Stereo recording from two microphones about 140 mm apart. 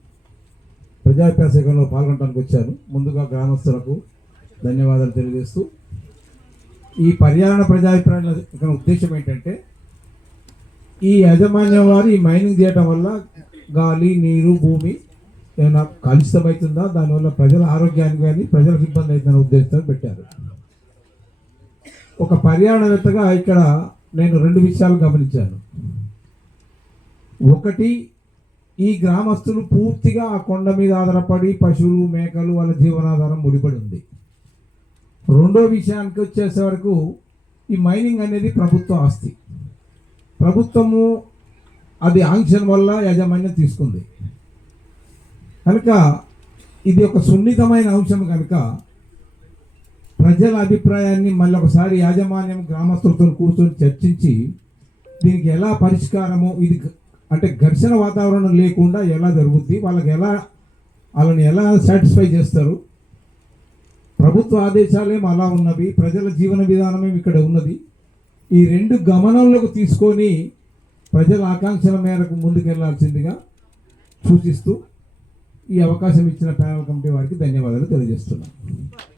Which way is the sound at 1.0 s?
40° left (ahead or behind).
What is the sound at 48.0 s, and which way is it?
Speech, 40° left (ahead or behind).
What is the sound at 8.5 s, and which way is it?
Speech, 40° left (ahead or behind).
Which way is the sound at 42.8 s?
45° left (ahead or behind).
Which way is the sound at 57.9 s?
45° left (ahead or behind).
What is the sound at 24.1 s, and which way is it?
A man's voice, 35° left (ahead or behind).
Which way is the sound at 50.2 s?
40° left (ahead or behind).